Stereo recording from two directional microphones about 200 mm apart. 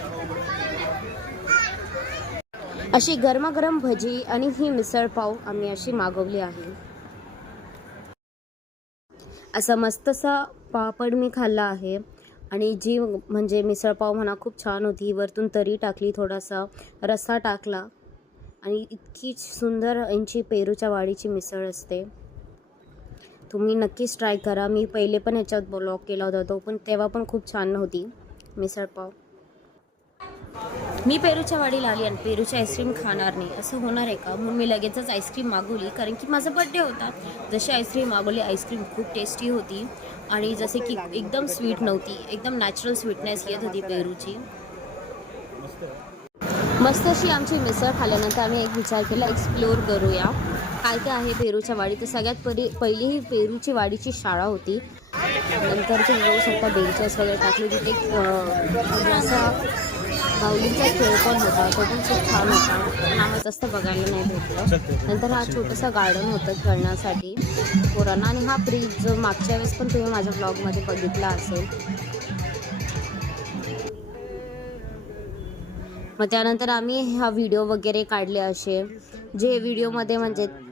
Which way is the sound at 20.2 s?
15° left (ahead or behind).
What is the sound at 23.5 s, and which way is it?
Speech, 10° left (ahead or behind).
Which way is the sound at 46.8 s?
20° left (ahead or behind).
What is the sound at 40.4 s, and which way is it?
Speech, 35° left (ahead or behind).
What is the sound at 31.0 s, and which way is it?
A woman's voice, 30° left (ahead or behind).